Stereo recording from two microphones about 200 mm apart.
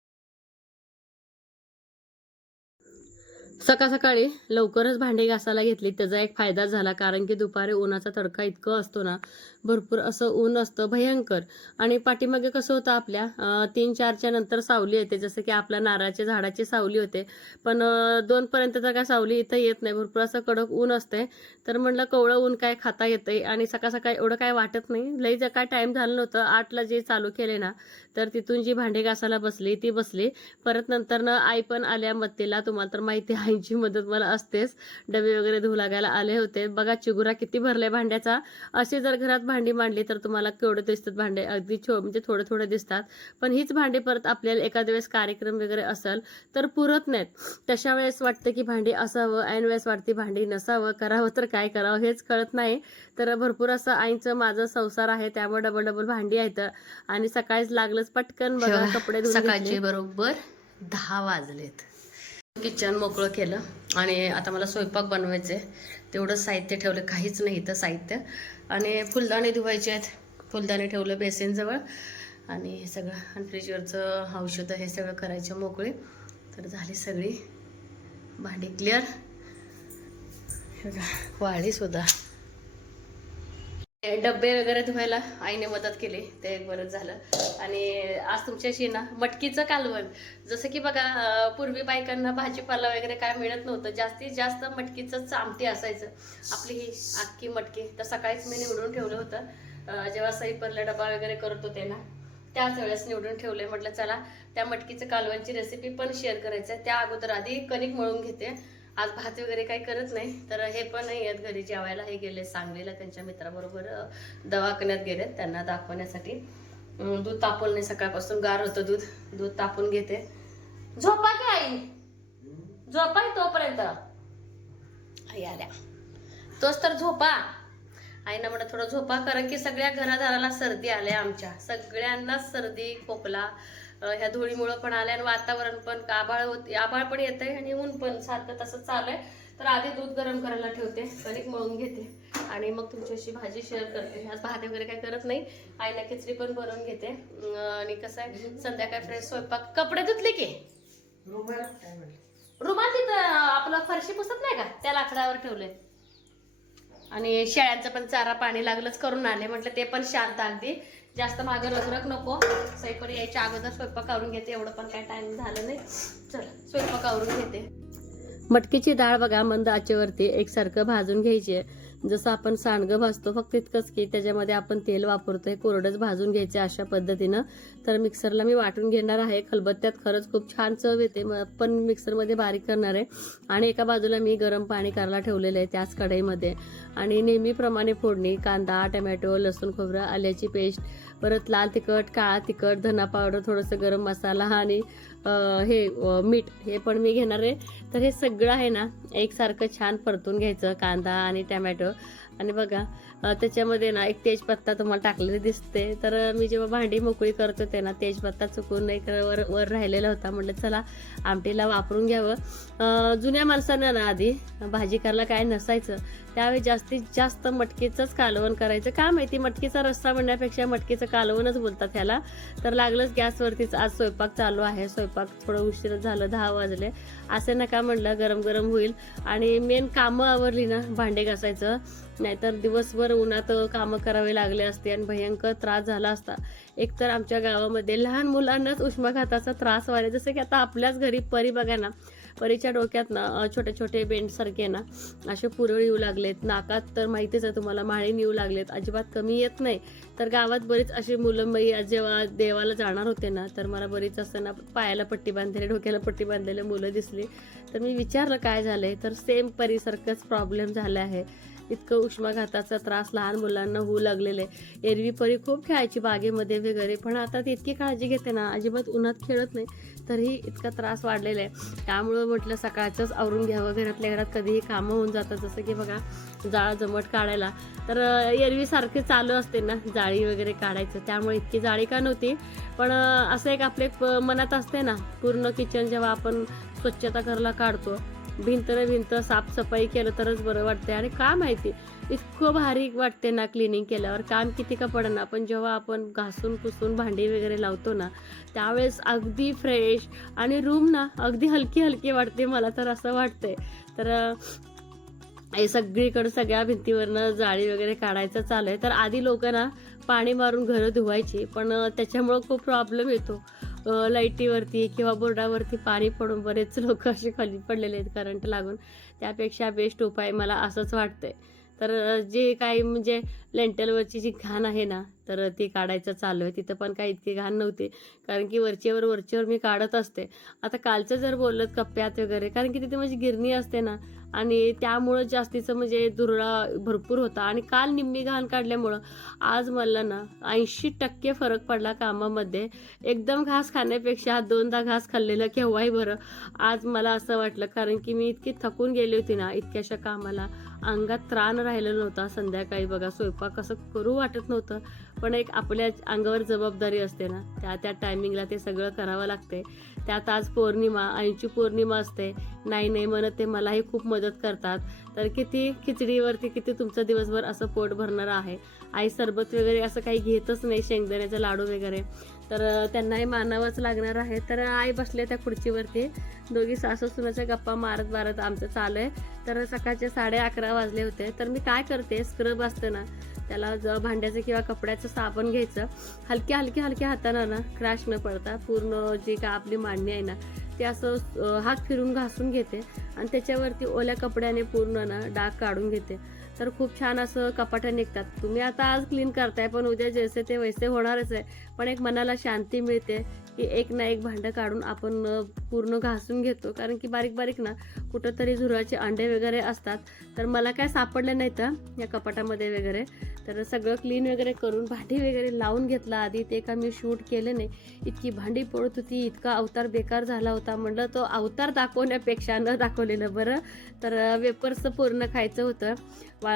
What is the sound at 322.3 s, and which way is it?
Speech, 30° left (ahead or behind).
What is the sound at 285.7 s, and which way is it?
A woman's voice, 5° left (ahead or behind).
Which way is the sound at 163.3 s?
5° right (ahead or behind).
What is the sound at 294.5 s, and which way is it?
Speech, 35° left (ahead or behind).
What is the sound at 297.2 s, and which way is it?
Speech, 30° left (ahead or behind).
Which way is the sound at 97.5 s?
5° left (ahead or behind).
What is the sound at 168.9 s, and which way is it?
Speech, 15° left (ahead or behind).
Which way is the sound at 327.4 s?
10° left (ahead or behind).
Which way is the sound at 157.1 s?
5° right (ahead or behind).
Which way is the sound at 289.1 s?
10° left (ahead or behind).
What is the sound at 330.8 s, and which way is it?
A woman's voice, 10° left (ahead or behind).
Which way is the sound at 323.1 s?
10° left (ahead or behind).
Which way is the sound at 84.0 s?
5° right (ahead or behind).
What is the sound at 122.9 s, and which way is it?
A woman's voice, 15° left (ahead or behind).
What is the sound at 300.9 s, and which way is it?
A woman's voice, 10° left (ahead or behind).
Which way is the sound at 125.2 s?
35° right (ahead or behind).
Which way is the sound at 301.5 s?
35° left (ahead or behind).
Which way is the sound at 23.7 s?
20° left (ahead or behind).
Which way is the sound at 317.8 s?
30° left (ahead or behind).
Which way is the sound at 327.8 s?
30° left (ahead or behind).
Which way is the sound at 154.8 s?
Centre (ahead or behind).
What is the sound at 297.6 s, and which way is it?
A woman's voice, 10° left (ahead or behind).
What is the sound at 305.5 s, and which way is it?
A woman's voice, 10° left (ahead or behind).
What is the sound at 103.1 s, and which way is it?
A woman's voice, 5° left (ahead or behind).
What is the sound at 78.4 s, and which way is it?
A woman's voice, 10° right (ahead or behind).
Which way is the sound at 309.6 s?
35° left (ahead or behind).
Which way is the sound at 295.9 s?
10° left (ahead or behind).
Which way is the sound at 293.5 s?
30° left (ahead or behind).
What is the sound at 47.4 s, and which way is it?
A woman's voice, 20° left (ahead or behind).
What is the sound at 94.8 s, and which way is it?
A woman's voice, centre (ahead or behind).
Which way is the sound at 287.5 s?
30° left (ahead or behind).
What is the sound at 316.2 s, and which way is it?
A woman's voice, 10° left (ahead or behind).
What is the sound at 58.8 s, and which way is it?
A woman's voice, 5° right (ahead or behind).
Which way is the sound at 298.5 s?
30° left (ahead or behind).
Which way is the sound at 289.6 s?
35° left (ahead or behind).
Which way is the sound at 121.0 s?
20° left (ahead or behind).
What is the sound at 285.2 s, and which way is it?
Speech, 30° left (ahead or behind).